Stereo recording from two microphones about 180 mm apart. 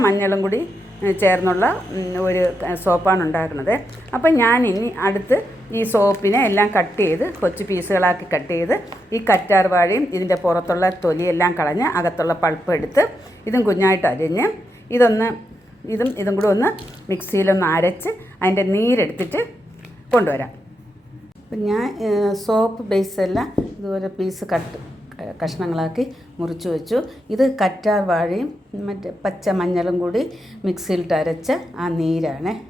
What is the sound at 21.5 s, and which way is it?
A woman's voice, centre (ahead or behind).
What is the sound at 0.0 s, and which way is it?
A woman's voice, 15° left (ahead or behind).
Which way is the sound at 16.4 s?
15° left (ahead or behind).